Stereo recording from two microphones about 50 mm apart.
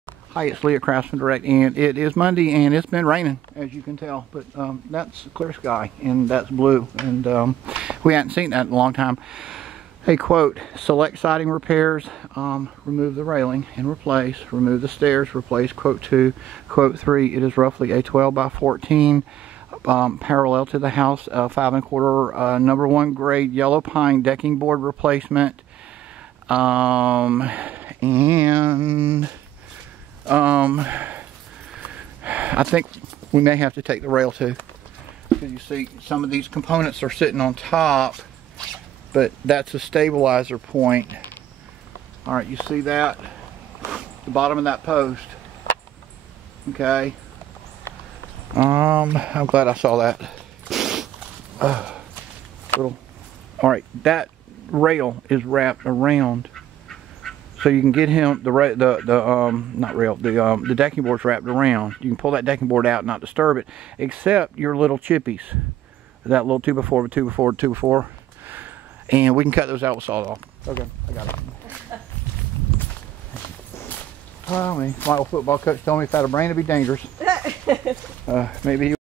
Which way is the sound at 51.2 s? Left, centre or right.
Right.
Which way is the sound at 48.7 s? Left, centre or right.
Right.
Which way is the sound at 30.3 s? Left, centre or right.
Right.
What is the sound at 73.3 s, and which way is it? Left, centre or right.
Walk, left.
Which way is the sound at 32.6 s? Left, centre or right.
Right.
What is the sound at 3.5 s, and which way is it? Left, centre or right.
Speech, centre.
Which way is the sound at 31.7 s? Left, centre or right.
Right.